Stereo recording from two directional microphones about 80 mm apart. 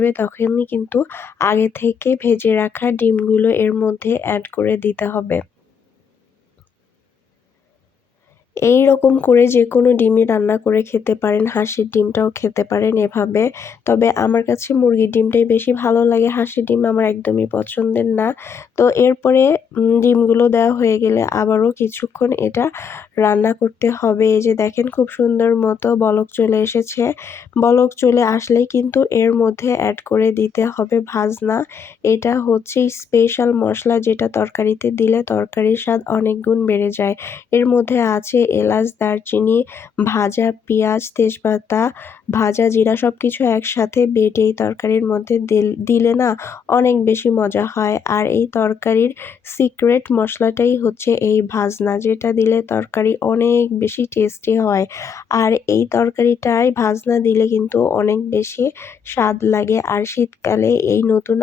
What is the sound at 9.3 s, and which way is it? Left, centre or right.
Speech, left.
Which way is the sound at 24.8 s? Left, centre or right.
Left.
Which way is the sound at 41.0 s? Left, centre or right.
Left.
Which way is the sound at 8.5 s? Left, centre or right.
Left.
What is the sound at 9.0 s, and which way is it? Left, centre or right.
Speech, centre.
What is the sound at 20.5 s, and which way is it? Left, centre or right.
Speech, left.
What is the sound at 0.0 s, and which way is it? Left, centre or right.
Speech, left.